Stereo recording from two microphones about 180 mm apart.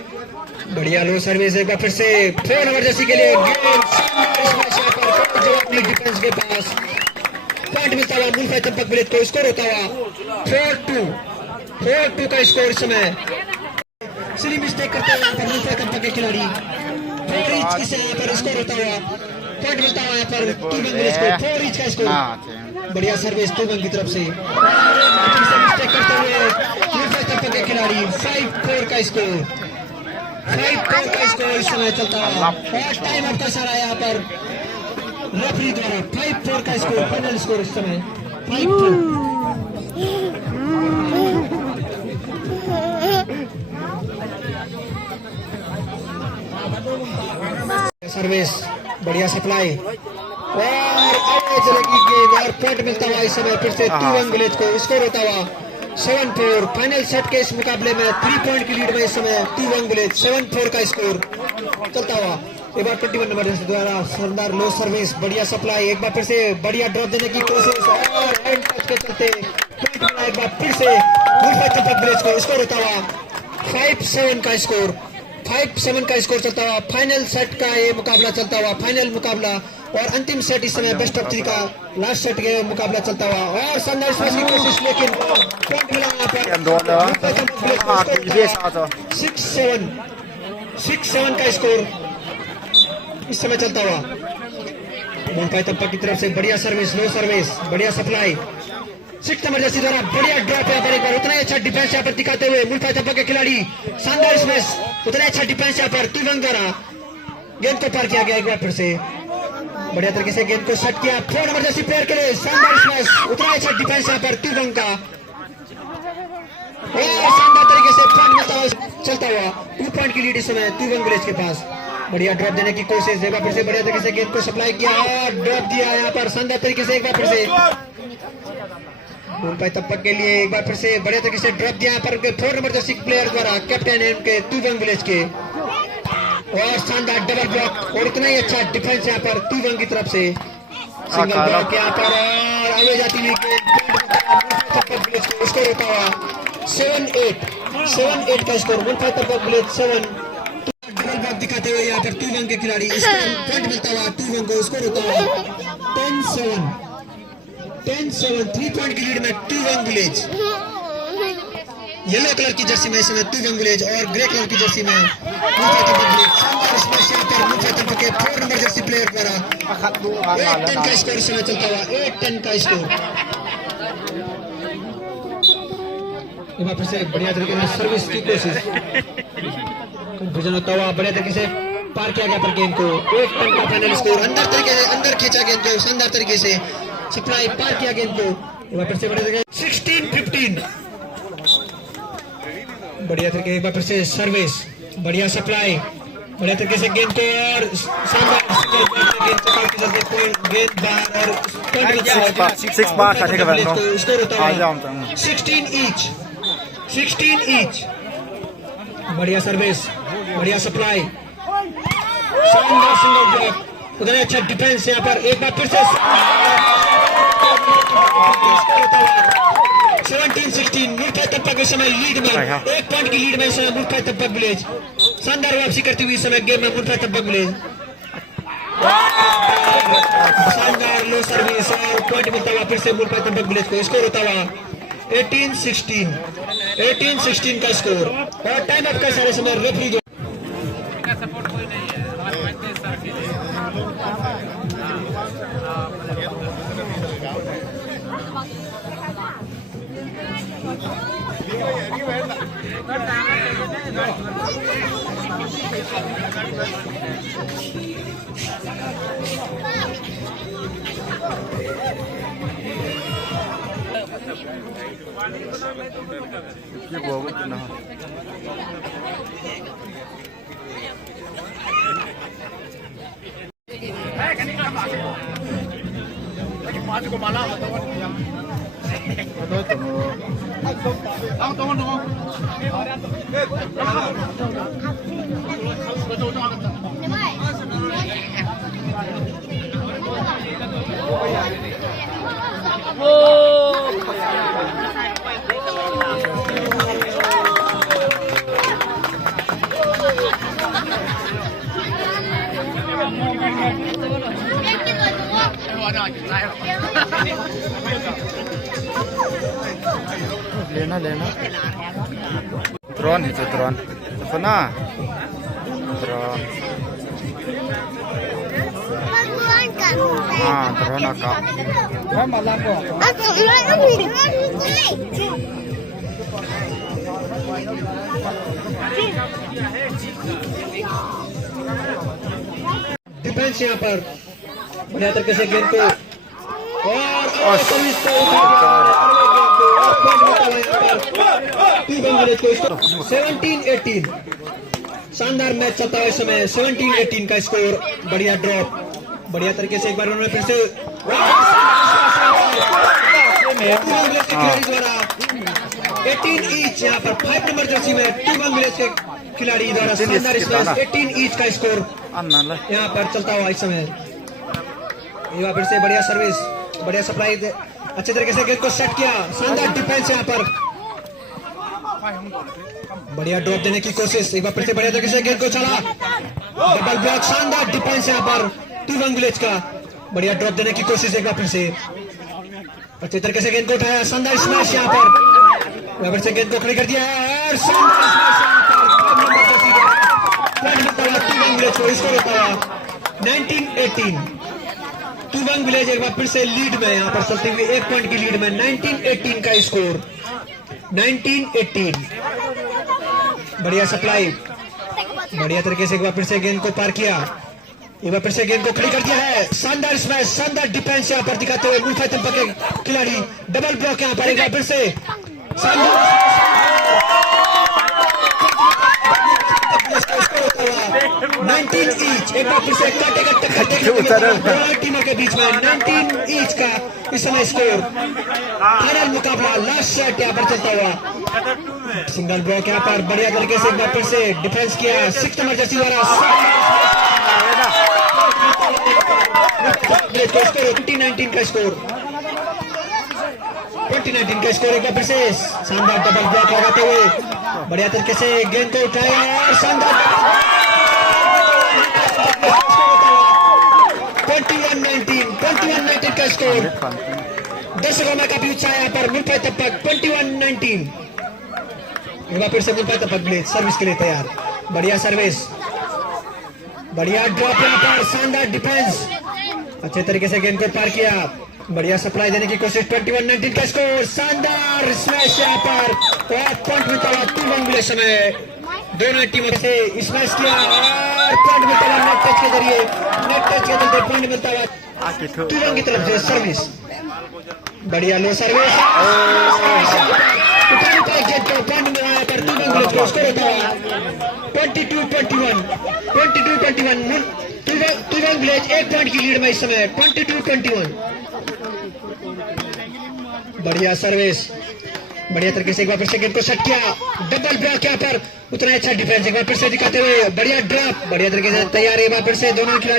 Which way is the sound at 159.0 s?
80° left.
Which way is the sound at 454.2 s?
40° left (ahead or behind).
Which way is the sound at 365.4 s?
45° left (ahead or behind).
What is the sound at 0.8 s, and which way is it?
Speech, 50° left (ahead or behind).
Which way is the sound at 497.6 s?
50° left (ahead or behind).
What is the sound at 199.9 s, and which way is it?
Speech, 55° left (ahead or behind).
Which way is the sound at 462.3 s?
45° left (ahead or behind).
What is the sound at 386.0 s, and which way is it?
Speech, 45° left (ahead or behind).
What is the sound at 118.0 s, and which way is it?
Telephone dialing, 45° left (ahead or behind).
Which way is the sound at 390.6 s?
45° left (ahead or behind).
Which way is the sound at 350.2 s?
45° left (ahead or behind).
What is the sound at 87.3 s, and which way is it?
A man's voice, 50° left (ahead or behind).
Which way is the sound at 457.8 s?
45° left (ahead or behind).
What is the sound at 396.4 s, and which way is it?
Speech, 45° left (ahead or behind).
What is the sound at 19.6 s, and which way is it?
A man's voice, 60° left (ahead or behind).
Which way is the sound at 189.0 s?
30° left (ahead or behind).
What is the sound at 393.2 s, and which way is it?
Speech, 40° left (ahead or behind).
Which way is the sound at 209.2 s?
45° left (ahead or behind).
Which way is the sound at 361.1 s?
50° left (ahead or behind).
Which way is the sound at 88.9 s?
50° left (ahead or behind).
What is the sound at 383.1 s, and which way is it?
Speech, 45° left (ahead or behind).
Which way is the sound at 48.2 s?
50° left (ahead or behind).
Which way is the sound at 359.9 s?
10° left (ahead or behind).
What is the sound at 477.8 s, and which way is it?
A man's voice, 80° left.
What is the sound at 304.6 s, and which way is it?
Music, 85° left.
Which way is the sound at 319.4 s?
50° left (ahead or behind).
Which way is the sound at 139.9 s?
45° left (ahead or behind).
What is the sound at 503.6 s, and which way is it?
Speech, 50° left (ahead or behind).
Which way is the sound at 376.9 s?
45° left (ahead or behind).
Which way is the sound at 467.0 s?
45° left (ahead or behind).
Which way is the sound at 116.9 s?
50° left (ahead or behind).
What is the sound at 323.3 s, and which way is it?
A child's voice, 50° left (ahead or behind).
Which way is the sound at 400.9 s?
45° left (ahead or behind).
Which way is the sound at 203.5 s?
35° left (ahead or behind).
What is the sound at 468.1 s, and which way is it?
A man's voice, 45° left (ahead or behind).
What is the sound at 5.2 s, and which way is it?
Speech, 40° left (ahead or behind).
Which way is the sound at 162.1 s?
80° left.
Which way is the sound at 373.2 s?
40° left (ahead or behind).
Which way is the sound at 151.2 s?
65° left (ahead or behind).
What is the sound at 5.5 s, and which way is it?
A man's voice, 55° left (ahead or behind).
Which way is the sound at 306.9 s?
5° left (ahead or behind).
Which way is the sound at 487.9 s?
50° left (ahead or behind).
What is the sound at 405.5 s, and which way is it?
Speech, 45° left (ahead or behind).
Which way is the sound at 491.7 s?
50° left (ahead or behind).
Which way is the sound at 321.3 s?
65° left (ahead or behind).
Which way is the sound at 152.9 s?
5° left (ahead or behind).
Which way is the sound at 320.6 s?
75° left (ahead or behind).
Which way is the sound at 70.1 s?
45° left (ahead or behind).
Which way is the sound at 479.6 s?
45° left (ahead or behind).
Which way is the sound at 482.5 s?
45° left (ahead or behind).